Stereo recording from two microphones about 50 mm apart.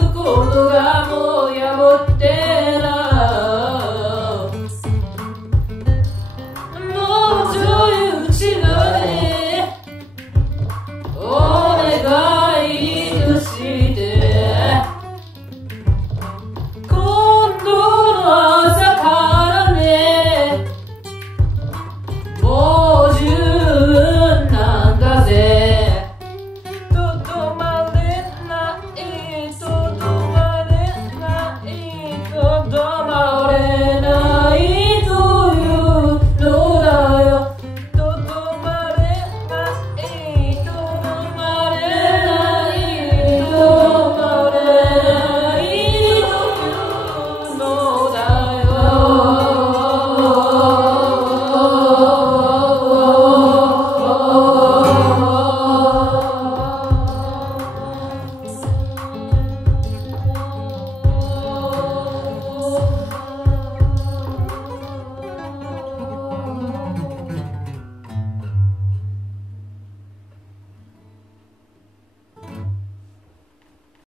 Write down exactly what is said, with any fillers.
고도가 모여 못되라 모두 유치너네 오래가 이듯이대 곤도라사 가라네 모든 난가세 도도마네 나이 도도마네 나이 도도마레 나이 도유 로라요 도도마레 나이 도도마레 나이 도도마레 나이 도유 로라요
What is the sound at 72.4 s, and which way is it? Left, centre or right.
Music, centre.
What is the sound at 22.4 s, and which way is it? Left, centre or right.
Music, centre.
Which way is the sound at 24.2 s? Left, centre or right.
Centre.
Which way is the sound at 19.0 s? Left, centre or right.
Centre.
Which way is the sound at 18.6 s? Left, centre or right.
Left.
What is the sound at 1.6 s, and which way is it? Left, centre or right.
Music, left.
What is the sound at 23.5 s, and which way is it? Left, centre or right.
Singing, centre.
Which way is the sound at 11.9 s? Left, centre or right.
Centre.